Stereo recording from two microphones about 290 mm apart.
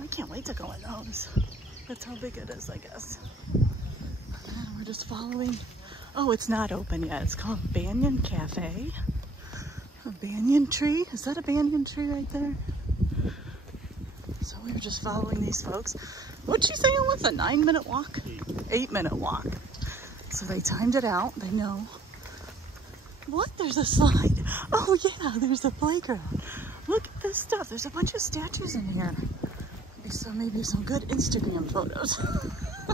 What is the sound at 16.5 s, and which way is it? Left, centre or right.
Speech, centre.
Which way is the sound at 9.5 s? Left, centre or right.
Centre.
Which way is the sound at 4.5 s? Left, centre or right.
Centre.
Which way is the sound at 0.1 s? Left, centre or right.
Centre.